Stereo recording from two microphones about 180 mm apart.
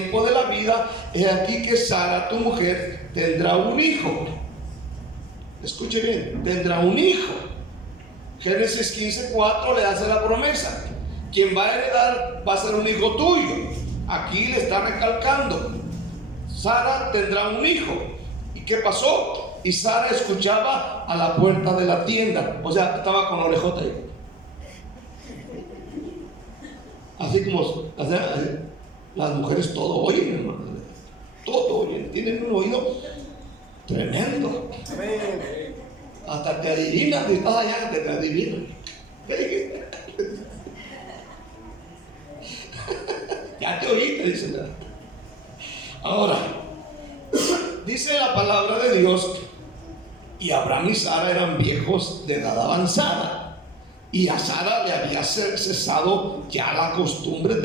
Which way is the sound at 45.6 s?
25° right (ahead or behind).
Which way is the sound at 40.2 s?
30° right (ahead or behind).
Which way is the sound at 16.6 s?
25° right (ahead or behind).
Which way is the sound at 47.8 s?
25° right (ahead or behind).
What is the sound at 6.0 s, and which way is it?
A man's voice, 30° right (ahead or behind).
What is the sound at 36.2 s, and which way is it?
A man's voice, 25° right (ahead or behind).